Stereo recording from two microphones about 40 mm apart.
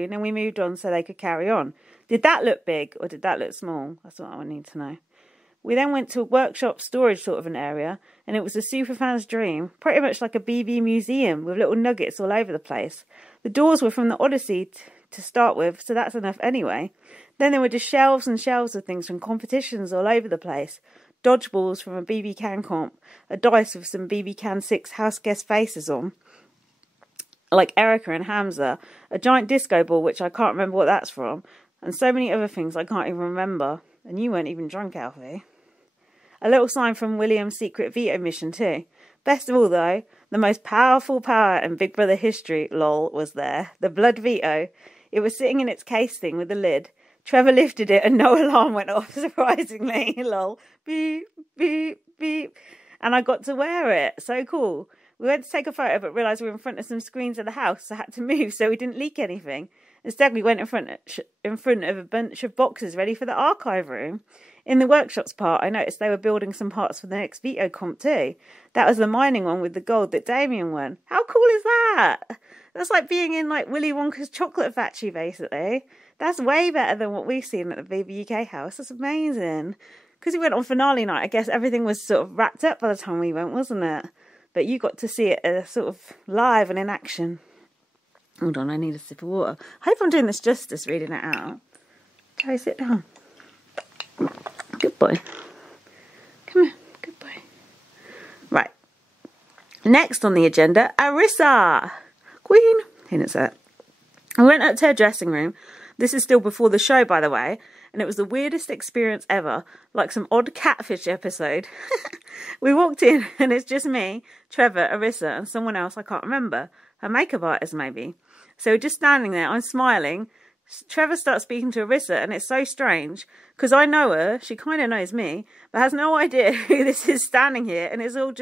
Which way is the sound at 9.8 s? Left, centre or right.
Right.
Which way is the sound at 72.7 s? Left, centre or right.
Centre.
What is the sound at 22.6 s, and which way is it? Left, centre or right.
Speech, right.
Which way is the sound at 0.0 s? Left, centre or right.
Right.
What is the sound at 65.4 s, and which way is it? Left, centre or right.
A woman's voice, centre.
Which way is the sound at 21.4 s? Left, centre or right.
Centre.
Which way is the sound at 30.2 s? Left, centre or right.
Centre.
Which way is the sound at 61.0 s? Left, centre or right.
Right.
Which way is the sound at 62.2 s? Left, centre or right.
Right.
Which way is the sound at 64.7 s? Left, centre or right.
Right.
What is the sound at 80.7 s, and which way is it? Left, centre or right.
Speech, centre.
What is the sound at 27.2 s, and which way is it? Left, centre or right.
Speech, centre.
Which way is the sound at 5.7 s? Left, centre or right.
Right.